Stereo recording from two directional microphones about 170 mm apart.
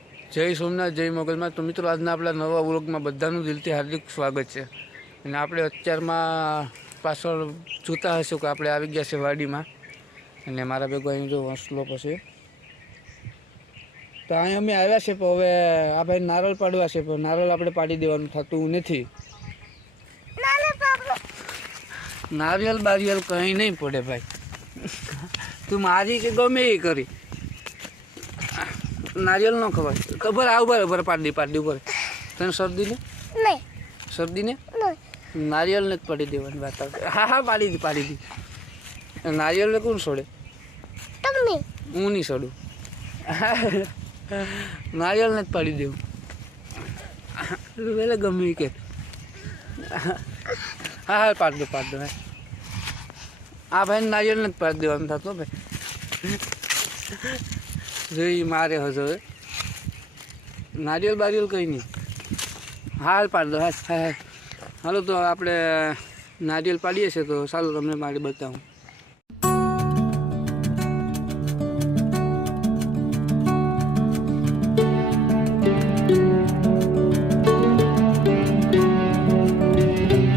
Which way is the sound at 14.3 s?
45° left (ahead or behind).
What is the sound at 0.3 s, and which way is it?
A man's voice, centre (ahead or behind).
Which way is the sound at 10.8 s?
20° left (ahead or behind).